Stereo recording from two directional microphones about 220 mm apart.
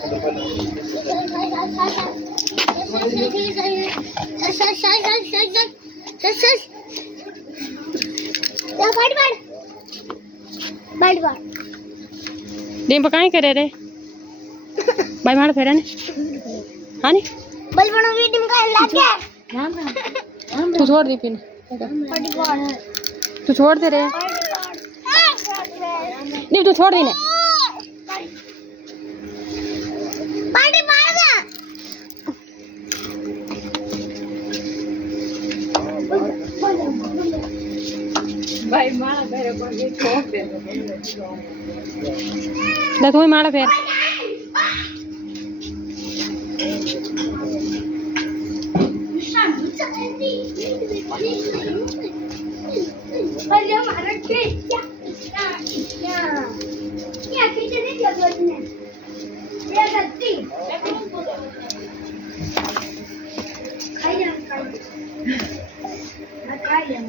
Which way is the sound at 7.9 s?
45° left (ahead or behind).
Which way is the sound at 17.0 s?
5° right (ahead or behind).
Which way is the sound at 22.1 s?
25° left (ahead or behind).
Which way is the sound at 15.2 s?
5° right (ahead or behind).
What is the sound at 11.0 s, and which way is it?
A child's voice, 35° left (ahead or behind).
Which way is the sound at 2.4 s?
30° left (ahead or behind).